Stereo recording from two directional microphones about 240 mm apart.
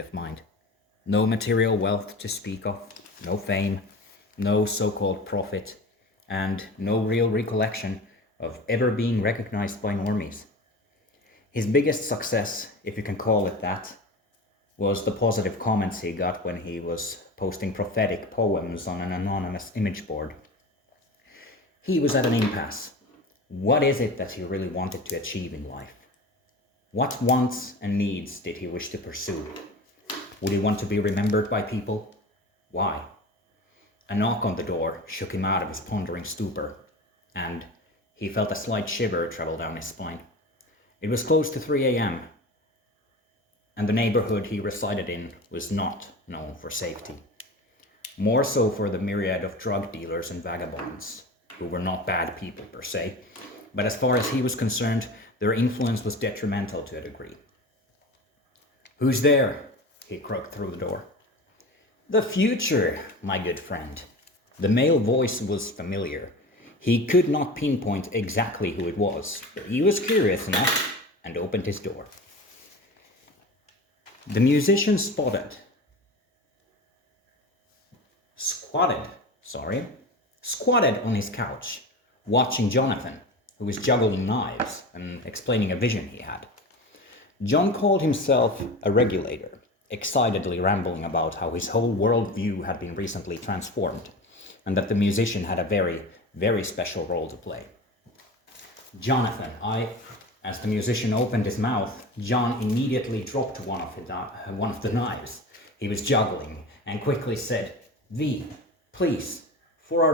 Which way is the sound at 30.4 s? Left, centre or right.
Left.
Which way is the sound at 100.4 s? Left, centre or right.
Left.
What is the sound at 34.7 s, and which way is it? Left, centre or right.
Speech, left.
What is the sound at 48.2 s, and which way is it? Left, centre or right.
Speech, left.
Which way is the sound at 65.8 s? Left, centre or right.
Left.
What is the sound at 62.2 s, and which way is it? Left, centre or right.
Speech, left.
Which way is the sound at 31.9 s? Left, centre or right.
Left.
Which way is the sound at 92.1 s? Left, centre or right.
Left.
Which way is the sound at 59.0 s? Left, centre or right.
Left.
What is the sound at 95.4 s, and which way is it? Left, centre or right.
Speech, left.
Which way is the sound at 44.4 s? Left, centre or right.
Left.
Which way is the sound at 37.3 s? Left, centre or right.
Left.